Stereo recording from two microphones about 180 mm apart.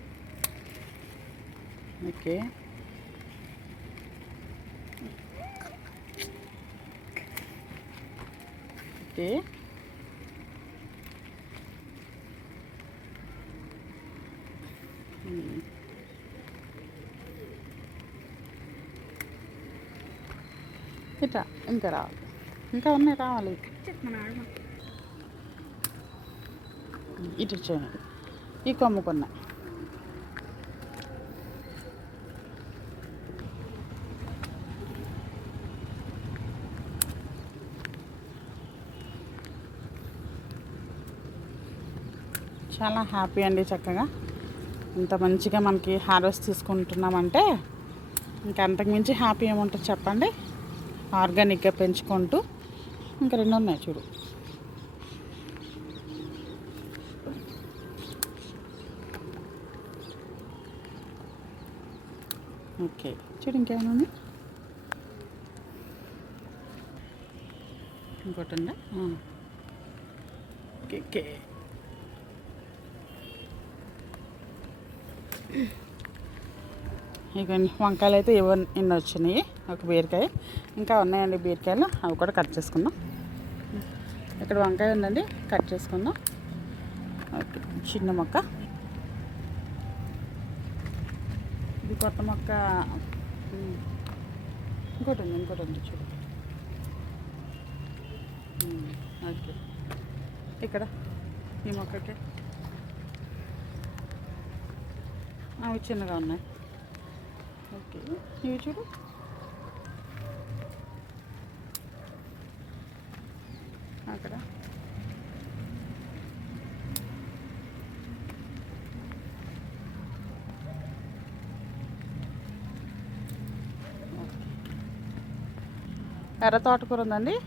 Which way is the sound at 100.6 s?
10° left (ahead or behind).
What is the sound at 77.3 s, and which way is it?
Speech, 10° right (ahead or behind).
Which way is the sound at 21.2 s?
15° right (ahead or behind).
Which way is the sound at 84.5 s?
Centre (ahead or behind).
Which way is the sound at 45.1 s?
15° right (ahead or behind).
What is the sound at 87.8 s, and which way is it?
Speech, 10° right (ahead or behind).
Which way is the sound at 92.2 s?
30° left (ahead or behind).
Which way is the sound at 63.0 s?
15° right (ahead or behind).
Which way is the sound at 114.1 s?
20° left (ahead or behind).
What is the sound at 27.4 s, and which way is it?
Speech, 10° right (ahead or behind).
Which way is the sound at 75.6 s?
90° right.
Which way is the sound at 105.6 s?
15° left (ahead or behind).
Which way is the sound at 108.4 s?
10° left (ahead or behind).